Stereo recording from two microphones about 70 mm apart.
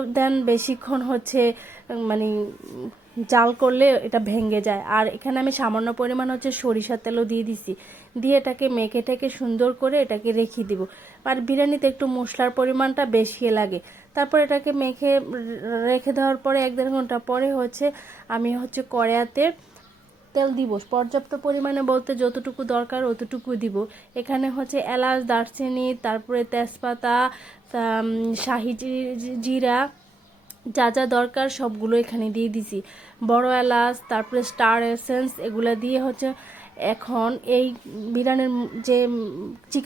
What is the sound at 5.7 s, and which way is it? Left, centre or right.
A woman's voice, centre.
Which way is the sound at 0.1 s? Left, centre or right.
Right.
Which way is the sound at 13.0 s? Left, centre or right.
Right.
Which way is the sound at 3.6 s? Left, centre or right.
Right.